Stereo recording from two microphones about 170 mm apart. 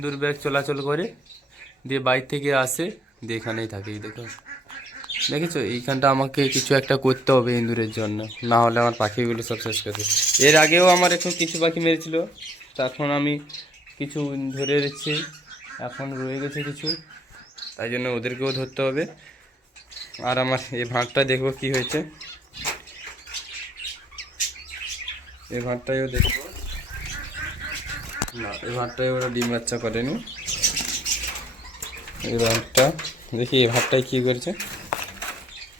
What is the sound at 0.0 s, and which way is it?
Speech, 10° left (ahead or behind).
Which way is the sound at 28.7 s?
20° right (ahead or behind).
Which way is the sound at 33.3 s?
40° left (ahead or behind).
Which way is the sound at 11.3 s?
35° left (ahead or behind).